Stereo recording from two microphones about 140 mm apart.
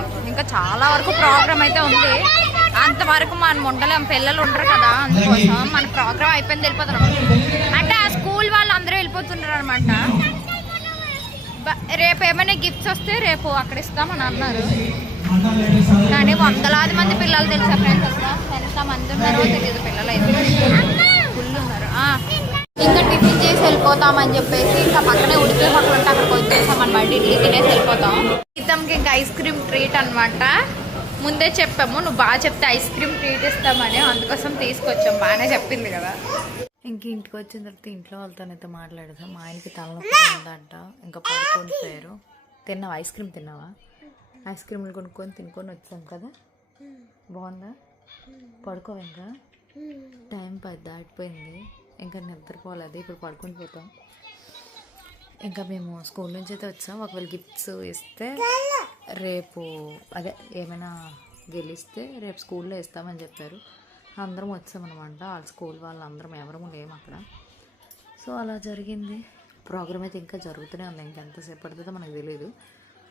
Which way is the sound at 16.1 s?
10° left (ahead or behind).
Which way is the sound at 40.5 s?
35° left (ahead or behind).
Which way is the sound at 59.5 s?
Centre (ahead or behind).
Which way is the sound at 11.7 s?
5° left (ahead or behind).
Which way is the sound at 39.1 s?
5° right (ahead or behind).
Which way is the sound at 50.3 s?
30° left (ahead or behind).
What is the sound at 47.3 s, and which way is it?
Speech, 20° left (ahead or behind).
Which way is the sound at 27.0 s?
Centre (ahead or behind).